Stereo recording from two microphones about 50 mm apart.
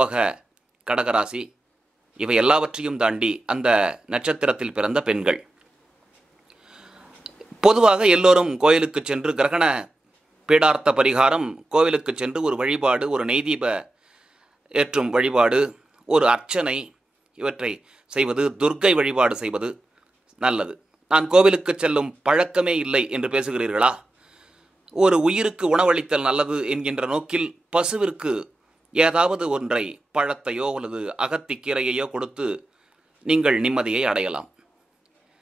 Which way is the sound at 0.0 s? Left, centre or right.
Centre.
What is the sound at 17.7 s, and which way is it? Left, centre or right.
A man's voice, centre.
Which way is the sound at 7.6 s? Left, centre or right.
Centre.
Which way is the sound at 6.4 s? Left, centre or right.
Centre.